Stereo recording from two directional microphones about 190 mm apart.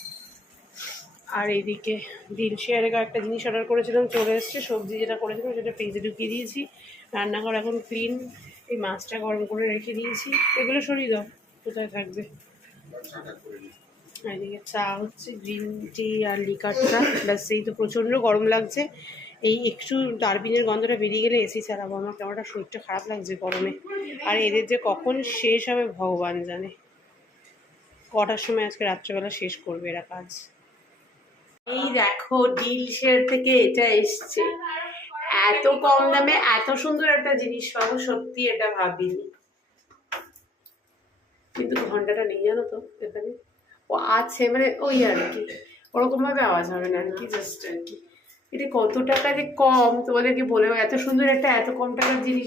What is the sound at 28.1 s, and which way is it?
Speech, 10° left (ahead or behind).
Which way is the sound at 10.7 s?
10° left (ahead or behind).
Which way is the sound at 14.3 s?
10° left (ahead or behind).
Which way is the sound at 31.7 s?
15° left (ahead or behind).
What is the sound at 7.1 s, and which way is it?
Speech, centre (ahead or behind).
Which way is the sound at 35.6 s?
5° left (ahead or behind).